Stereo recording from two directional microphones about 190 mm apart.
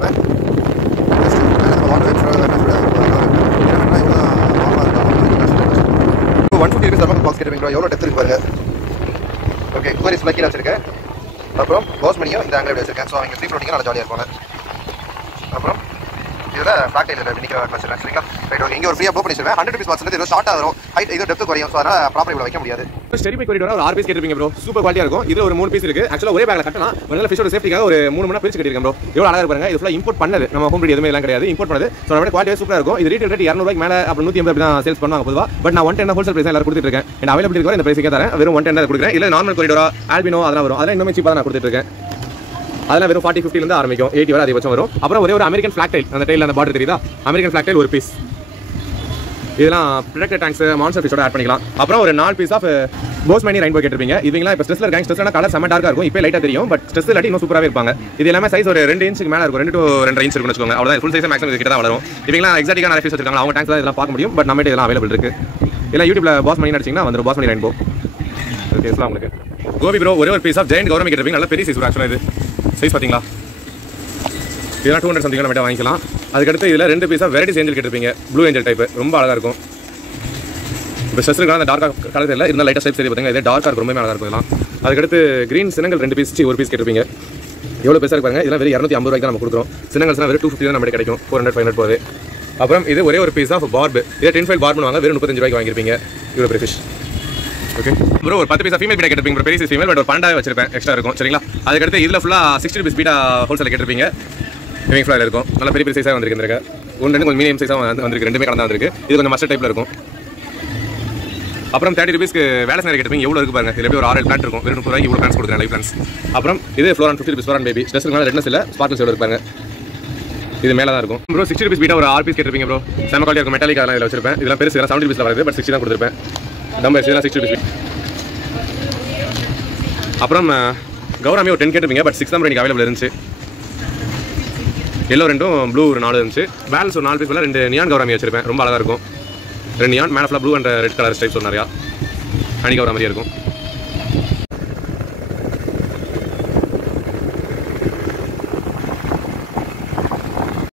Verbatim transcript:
One fifty rupees தர்மா box கேட்டுருக்கீங்க. எவ்வளோ depth இருக்கு பாருங்க. ஓகே, குவரிஸ் லக்கி வச்சிருக்கேன். அப்புறம் பாஸ் மணியும் இந்த ஆங்கிள் வச்சிருக்கேன். ஸோ அவங்க ஃப்ரீ ஃப்ளோட்டிங்காக நல்லா ஜாலியாக இருப்பாங்க. அப்புறம் இதில் ஃபிளாக் டைலில் நிற்கிற வச்சிருக்கேன். சரிங்களா, ரைட். ஓகே, இங்கே ஒரு ஃப்ரீயாக ப்ரோ பண்ணிச்சிருவேன். ஹண்ட்ரட் ருபீஸ் பாக்ஸ் ஏதோ ஷார்ட்டாக வரும், ஹைட் ஏதோ டெப்த் குறையும். ஸோ அதனால் ப்ராப்பர் இவ்வளோ வைக்க முடியாது. ஸ்டெரிபை கொரிடோர் ஒரு ஆறு பீஸ் கேட்டிருப்பீங்க ப்ரோ. சூப்பர் குவாலிட்டியாக இருக்கும். இதில் ஒரு மூணு பீஸ் இருக்குது. ஆக்சுவலாக ஒரே பேக்கில் கட்டலாம். ஒரு நல்ல ஃபிஷோட சேஃப்டிக்காக ஒரு மூணு மணி பிரிச்சு கட்டிருக்கேன் ப்ரோ. எவ்வளோ அழகாக பாருங்க. இது ஃபுல்லாக இம்போர்ட் பண்ணது, நம்ம ஹோம் ரெடி எதுவுமே எல்லாம் கிடையாது, இம்போர்ட் பண்ணது. ஸோ நம்ம குவாலிட்டி சூப்பராக இருக்கும். இது ரீட்டெயில் ரேட் இரநூறுவாய்க்கு மேலே அப்புறம் நூற்றி ஐம்பது தான் சேல்ஸ் பண்ணுவாங்க பொதுவாக. பட் நான் ஒன் டென் ஹோல்சேல் பிரைஸ் எல்லாரும் கொடுத்துட்டு இருக்கேன். அண்ட் அவைலபிள் இருக்கிற இந்த பிரைஸுக்கே தரேன். வெறும் ஒன் டென் தான் கொடுக்குறேன். இல்லை நார்மல் கொரிடோரா ஆல்பினோ அதெல்லாம் வரும். அதெல்லாம் இன்னும் சீப்பாக நான் கொடுத்துட்டு இருக்கேன். அதெல்லாம் வெறும் ஃபார்ட்டி ஃபிஃப்டிலேருந்து ஆரம்பிக்கும். எயிட்டி வரை அதிகபட்சம் வரும். அப்புறம் ஒரே ஒரு அமெரிக்கன் ஃபிளாக் டைல், அந்த டைல் அந்த பார்டர் தெரியுதா, அமெரிக்கன் ஃபிளாக் டைல் ஒரு பீஸ். இதெல்லாம் ப்ரொடக்டட் டேங்க்ஸ் மான்ஸ்டர் ஃபிஷோட ஆட் பண்ணிக்கலாம். அப்புறம் ஒரு நாலு piece of Bose money rainbow கேட்டிருப்பீங்க. இவங்கலாம் இப்போ ஸ்ட்ரெஸ்ல இருக்காங்க. ஸ்ட்ரெஸ்னா கலர் செம்ம டார்க்காக இருக்கும். இப்போ லைட்டாக தெரியும், பட் ஸ்ட்ரெஸ் இல்லாட்டி இன்னும் சூப்பராகவே இருப்பாங்க. இது எல்லாமே சைஸ் ஒரு ரெண்டு இன்ச்சுக்கு மேலே இருக்கும். ரெண்டு டு ரெண்டு இன்ச் இருக்குன்னு வச்சுக்கோங்க. அவ்வளோ ஃபுல் சைஸ் மேக்ஸிமம் கிட்ட தான் வளரும். இவங்கலாம் எக்ஸாக்டாக நிறைய பீஸ் வச்சிருக்காங்க. அவங்க டேங்க்ஸ் தான் இதெல்லாம் பார்க்க முடியும். பட் நம்ம இதெல்லாம் அவைலபிள் இருக்கு. இல்லை யூடியூப்ல பாஸ் மணி அடிச்சிங்கன்னா வந்துடும் பாஸ் மணி ரெயின்போ. ஓகே, இஸ்லாம் உங்களுக்கு கோபி ப்ரோ ஒரே ஒரு பீஸ் ஆஃப் ஜெயண்ட் கவர்மெண்ட் கேட்டிருப்பீங்க. நல்ல பெரிய சைஸ் ஆக்சுவலாக இது சைஸ் பார்த்தீங்களா. இதெல்லாம் டூ ஹண்ட்ரட் சம்திங் நம்ம வாங்கிக்கலாம். அதுக்கடுத்து இதில் ரெண்டு பீஸ் ஆஃப் வெரைட்டிஸ் ஏஞ்சல் கேட்டிருப்பீங்க. ப்ளூ ஏஞ்சல் டைப் ரொம்ப அழகாக இருக்கும். இப்போ ஸ்ட்ரெஸ் இருக்கலாம். அந்த டார்க்காக கலர் தெரியல, இருந்தால் லைட்டாக ஷேப் சரி பார்த்தீங்கன்னா இதே டார்க்காக இருக்கும். ரொம்ப அழகாக இருக்கலாம். அதுக்கடுத்து கிரீன் சினங்கள் ரெண்டு பீஸ் ஒரு பீஸ் கேட்டிருப்பீங்க. எவ்வளோ பேச இருப்பாங்க. இதெல்லாம் வெறும் இரநூத்தி ஐம்பது ரூபாய்க்கு தான் நம்ம கொடுக்குறோம். சினங்கள்ஸ்லாம் வெறும் டூ ஃபிஃப்டி தான் நம்ம கிடைக்கும். ஃபோர் ஹண்ட்ரட் ஃபைவ் ஹண்ட்ரட் போகுது. அப்புறம் இது ஒரே ஒரு பீஸ் ஆஃப் பார்பு. இதே டென் ஃபைவ் பார்பு வாங்க வெறும் முப்பத்தஞ்சு ரூபாய்க்கு வாங்கியிருப்பீங்க. இவ்வளோ பெரிய ஃபிஷ். ஓகே ப்ரோ, ஒரு பத்து பீஸ் ஃபீமேல் பீட்டா கேட்டிருப்பீங்க. பெரிய ஃபீமேல் பட் ஒரு பன்னெண்டாவது வச்சிருப்பேன், எக்ஸ்ட்ரா இருக்கும். சரிங்களா, அதுக்கடுத்து இதில் ஃபுல்லாக சிக்ஸ்டி ருபீஸ் பீட்டா ஹோல்சேல் கேட்டிருப்பீங்க. லிவிங் ஃப்ளாயில் இருக்கும். நல்ல பெரிய பெரிய சைஸாக வந்திருக்கு. ஒன்று ரெண்டு கொஞ்சம் மீடியம் சைஸாக வந்து வந்திருக்கு. ரெண்டுமே கலந்து வந்திருக்கு. இது கொஞ்சம் மஸ்டர் டைப்பில் இருக்கும். அப்புறம் தேர்ட்டி ருபீஸ்க்கு வேலை நேரம் கேட்டிருப்பீங்க. எவ்வளோ இருக்கு பாருங்க. இதில் எப்படி ஒரு ஆறு பிளான்ட் இருக்கும். வெறும் முப்பது ரூபாய்க்கு இவ்வளோ பிளான்ஸ் கொடுக்குறேன், லைஃப் பிளான்ஸ். அப்புறம் இது ஃப்ளோரான் ஃபிஃப்டி ருபீஸ் ஃப்ளோரான் பேபி. ஸ்ட்ரெஸ் இருந்தாலும் ரெட்னஸ் இல்லை, ஸ்பார்க்கிள்ஸ் எவ்வளோ இருப்பாங்க. இது மேலே தான் இருக்கும் ப்ரோ. சிக்ஸ்டி ருபீஸ் பீட்டா ஒரு ஆறு பீஸ் கேட்டிருப்பீங்க ப்ரோ. செம குவாலிட்டி இருக்கும். மெட்டாலிக் அதெல்லாம் இதில் வச்சிருப்பேன். இதெல்லாம் பெருசு இதெல்லாம் செவன்டி ருபீஸில் வருது. பட் சிக்ஸ்டி தான் கொடுத்துருப்பேன். டம்பர்ஸ் இதெல்லாம் சிக்ஸ்டி ருபீஸ். அப்புறம் கௌராமி ஒரு டென் கேட்டிருப்பீங்க. பட் சிக்ஸ் தான் எனக்கு அவைலபிள் இருந்துச்சு. எல்லோ ரெண்டும் ப்ளூ ஒரு நாலு இருந்துச்சு. பேலன்ஸ் ஒரு நாலு பீஸ் ஃபுல்லாக ரெண்டு நியான் கௌராமி வச்சிருப்பேன். ரொம்ப அழகாக இருக்கும். ரெண்டு நியான் மேலே ஃபுல்லாக ப்ளூ அண்ட் ரெட் கலர் ஸ்டைப்ஸ் ஒரு நிறையா அணி கௌரா மாதிரியே இருக்கும்.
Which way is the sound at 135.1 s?
Centre (ahead or behind).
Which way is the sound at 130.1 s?
5° right (ahead or behind).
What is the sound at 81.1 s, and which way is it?
Speech, 5° right (ahead or behind).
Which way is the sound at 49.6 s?
5° right (ahead or behind).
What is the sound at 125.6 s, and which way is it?
Speech, 20° left (ahead or behind).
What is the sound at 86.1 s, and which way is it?
Speech, centre (ahead or behind).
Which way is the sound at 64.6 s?
10° right (ahead or behind).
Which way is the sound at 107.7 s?
Centre (ahead or behind).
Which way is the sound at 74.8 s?
5° left (ahead or behind).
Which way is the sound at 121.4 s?
10° right (ahead or behind).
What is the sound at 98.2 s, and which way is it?
Speech, 5° right (ahead or behind).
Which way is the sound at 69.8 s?
5° left (ahead or behind).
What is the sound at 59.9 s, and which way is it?
Speech, 5° left (ahead or behind).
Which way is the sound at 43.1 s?
5° right (ahead or behind).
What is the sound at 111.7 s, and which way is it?
Speech, centre (ahead or behind).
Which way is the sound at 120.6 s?
Centre (ahead or behind).